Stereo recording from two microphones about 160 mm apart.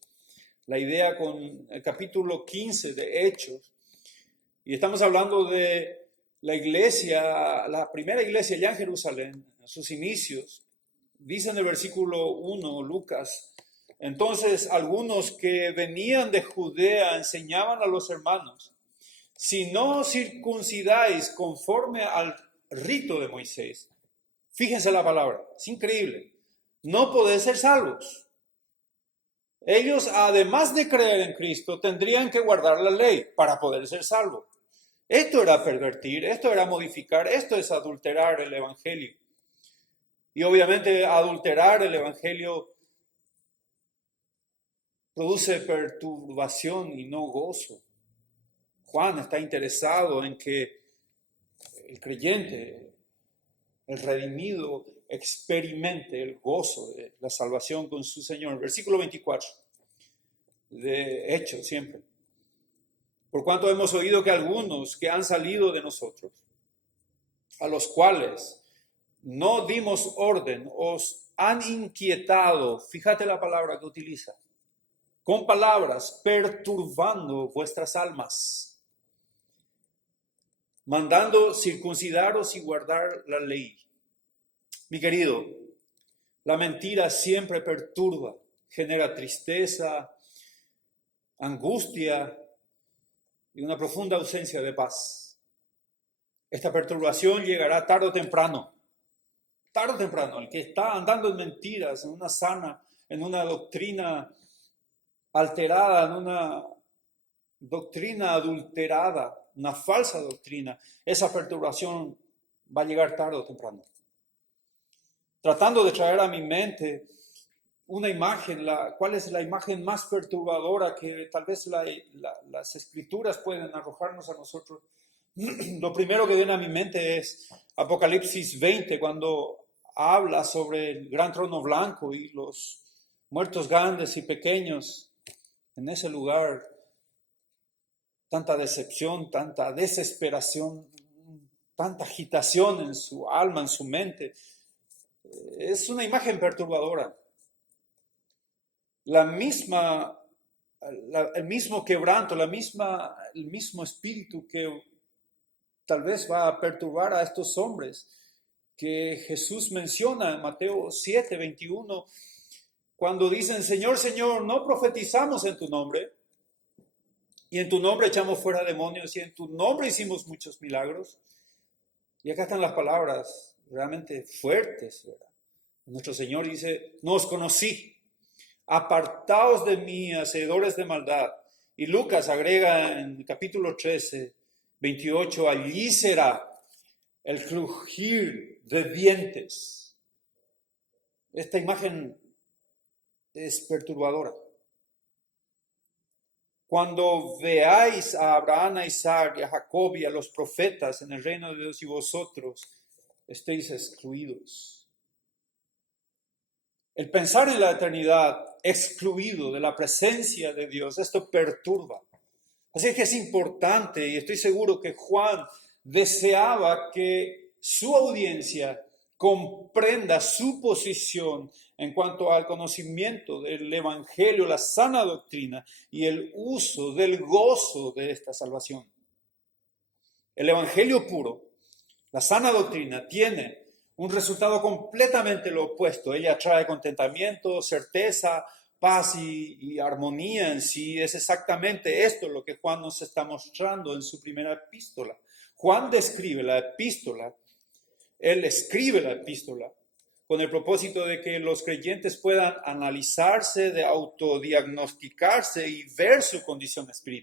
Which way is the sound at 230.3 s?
55° right (ahead or behind).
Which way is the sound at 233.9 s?
40° right (ahead or behind).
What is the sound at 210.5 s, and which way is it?
A man's voice, 45° right (ahead or behind).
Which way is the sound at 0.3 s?
45° right (ahead or behind).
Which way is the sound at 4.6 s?
55° right (ahead or behind).